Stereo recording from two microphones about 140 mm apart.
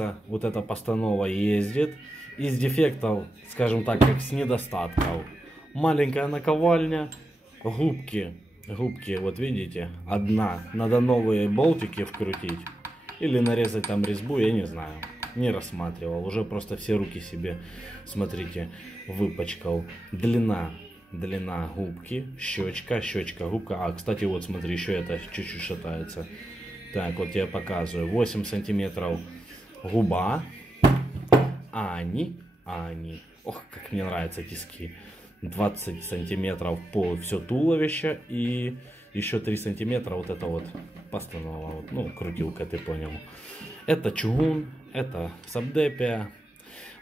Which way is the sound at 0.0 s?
10° left (ahead or behind).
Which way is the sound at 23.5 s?
5° left (ahead or behind).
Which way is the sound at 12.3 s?
15° right (ahead or behind).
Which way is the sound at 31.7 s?
10° left (ahead or behind).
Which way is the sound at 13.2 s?
5° left (ahead or behind).